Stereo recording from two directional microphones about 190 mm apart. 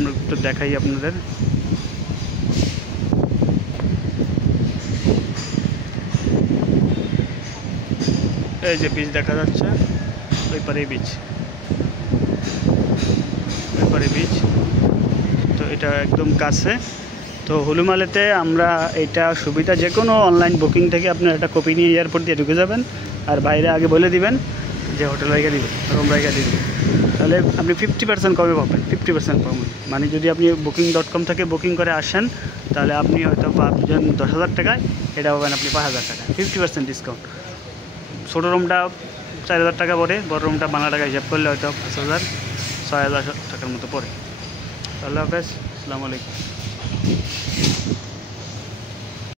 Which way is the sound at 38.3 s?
10° right (ahead or behind).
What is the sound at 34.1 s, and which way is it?
Speech, 15° right (ahead or behind).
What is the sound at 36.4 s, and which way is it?
Speech, 20° right (ahead or behind).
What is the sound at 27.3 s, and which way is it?
Speech, 15° right (ahead or behind).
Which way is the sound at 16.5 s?
5° right (ahead or behind).